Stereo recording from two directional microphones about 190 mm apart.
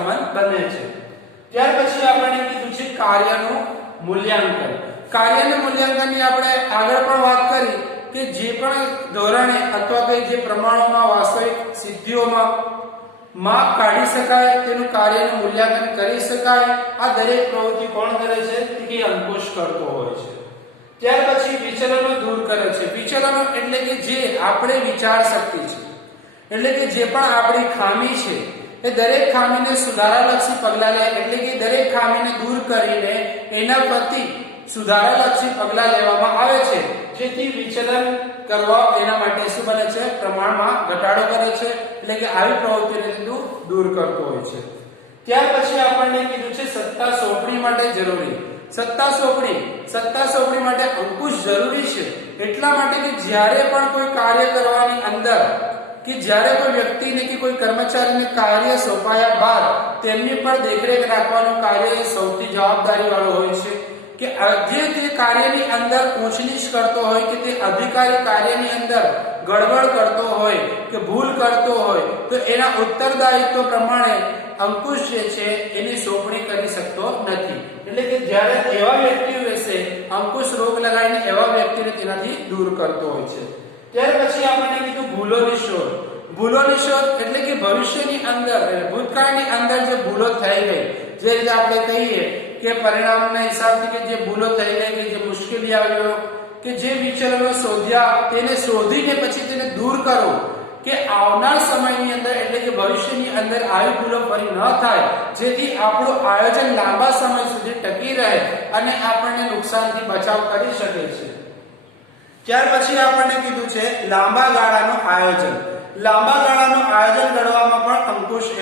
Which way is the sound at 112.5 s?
10° left (ahead or behind).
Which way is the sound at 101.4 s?
10° left (ahead or behind).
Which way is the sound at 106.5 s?
10° left (ahead or behind).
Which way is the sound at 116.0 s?
10° left (ahead or behind).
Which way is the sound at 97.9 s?
15° left (ahead or behind).